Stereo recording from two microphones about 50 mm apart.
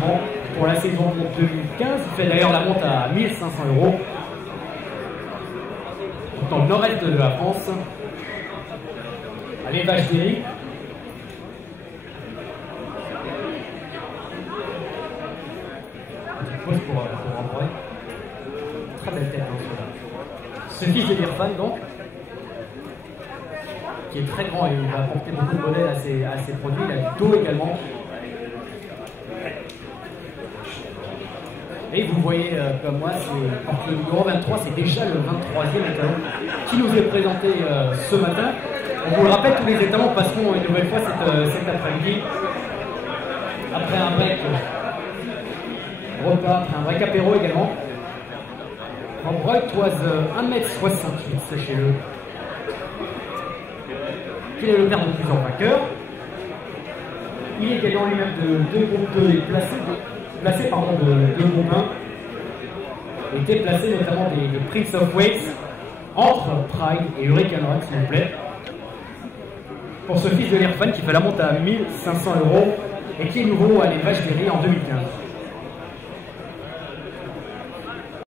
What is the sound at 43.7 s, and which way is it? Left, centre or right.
A man's voice, left.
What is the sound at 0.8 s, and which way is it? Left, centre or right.
A man's voice, left.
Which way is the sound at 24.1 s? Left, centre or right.
Left.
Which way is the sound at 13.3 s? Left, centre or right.
Right.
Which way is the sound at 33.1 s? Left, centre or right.
Right.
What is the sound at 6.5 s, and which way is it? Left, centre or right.
A man's voice, left.